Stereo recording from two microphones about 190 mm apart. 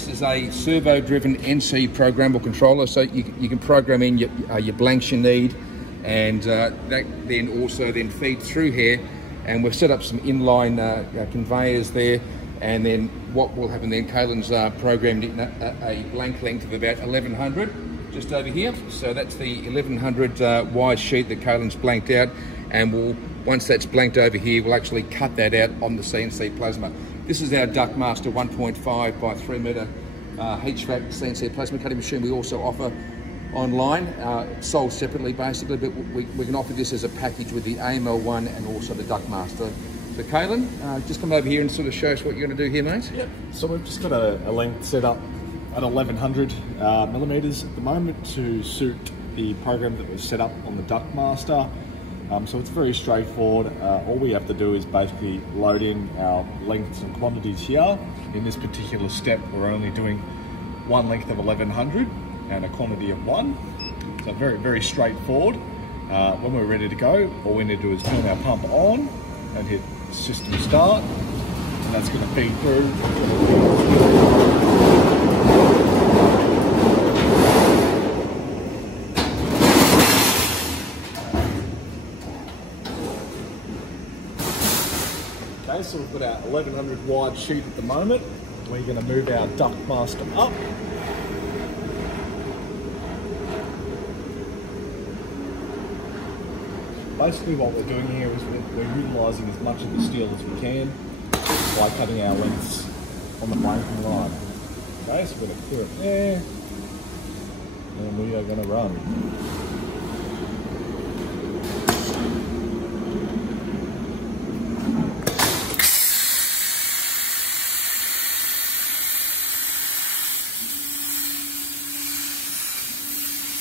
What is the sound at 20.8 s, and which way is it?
A man's voice, 35° right (ahead or behind).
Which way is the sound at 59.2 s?
40° left (ahead or behind).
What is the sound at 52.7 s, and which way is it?
A man's voice, 30° left (ahead or behind).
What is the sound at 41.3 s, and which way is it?
Speech, 40° right (ahead or behind).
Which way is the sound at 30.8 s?
20° right (ahead or behind).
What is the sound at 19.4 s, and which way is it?
Speech, 35° right (ahead or behind).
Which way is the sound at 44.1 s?
25° left (ahead or behind).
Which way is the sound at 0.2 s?
35° right (ahead or behind).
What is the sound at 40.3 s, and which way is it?
A man's voice, 5° right (ahead or behind).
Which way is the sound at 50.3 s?
30° left (ahead or behind).